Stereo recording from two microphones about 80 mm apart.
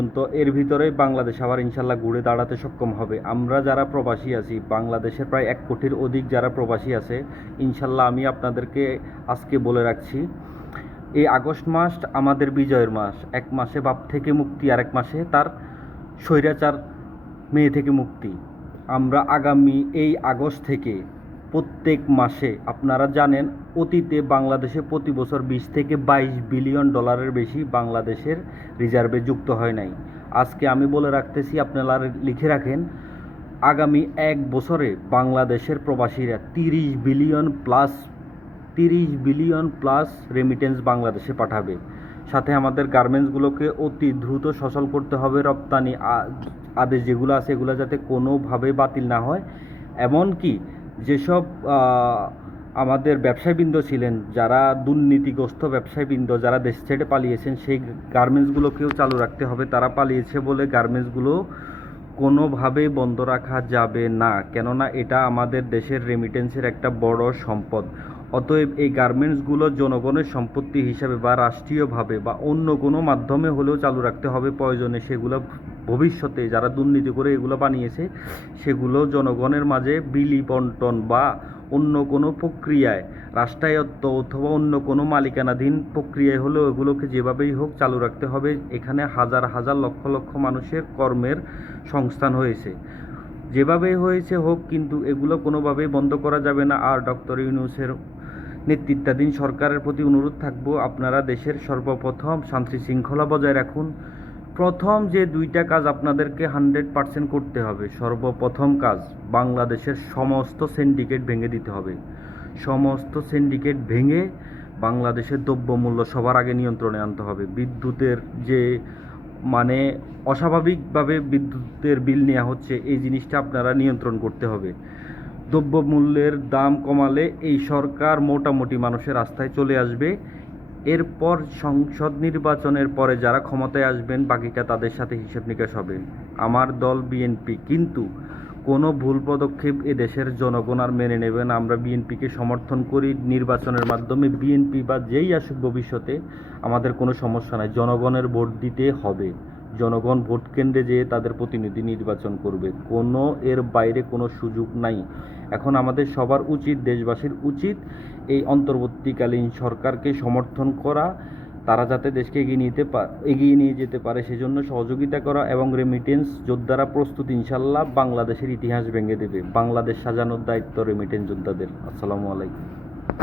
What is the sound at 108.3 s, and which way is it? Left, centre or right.
Speech, left.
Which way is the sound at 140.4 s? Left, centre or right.
Left.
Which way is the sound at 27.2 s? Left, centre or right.
Right.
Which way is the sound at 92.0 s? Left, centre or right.
Left.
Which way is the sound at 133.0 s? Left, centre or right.
Right.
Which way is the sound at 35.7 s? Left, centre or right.
Centre.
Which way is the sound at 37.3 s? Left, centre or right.
Left.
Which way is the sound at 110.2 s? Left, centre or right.
Left.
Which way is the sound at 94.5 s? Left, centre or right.
Left.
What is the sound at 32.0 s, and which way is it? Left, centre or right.
Speech, right.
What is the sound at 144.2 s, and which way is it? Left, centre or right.
Speech, right.